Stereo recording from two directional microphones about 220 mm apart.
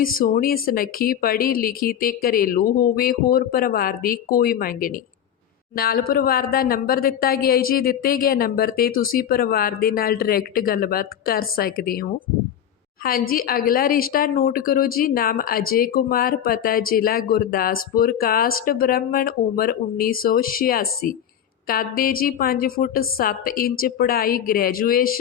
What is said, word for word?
ਸੋਹਣੀ ਸੁਨੱਖੀ ਪੜ੍ਹੀ ਲਿਖੀ ਤੇ ਘरेलू ਹੋਵੇ, ਹੋਰ ਪਰਿਵਾਰ ਦੀ ਕੋਈ ਮੰਗ ਨਹੀਂ। ਨਾਲ ਪਰਿਵਾਰ ਦਾ ਨੰਬਰ ਦਿੱਤਾ ਗਿਆ ਜੀ। ਦਿੱਤੇ ਗਏ ਨੰਬਰ ਤੇ ਤੁਸੀਂ ਪਰਿਵਾਰ ਦੇ ਨਾਲ ਡਾਇਰੈਕਟ ਗੱਲਬਾਤ ਕਰ ਸਕਦੇ ਹੋ। ਹਾਂਜੀ, अगला रिश्ता नोट करो जी। नाम अजय कुमार, पता जिला गुरदासपुर, कास्ट ब्राह्मण, उम्र उन्नीस सौ छियासी, कद जी पाँच फुट सत्त इंच, पढ़ाई ग्रैजुएशन,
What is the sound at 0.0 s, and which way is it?
Speech, 40° left (ahead or behind).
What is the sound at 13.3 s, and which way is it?
A woman's voice, 40° left (ahead or behind).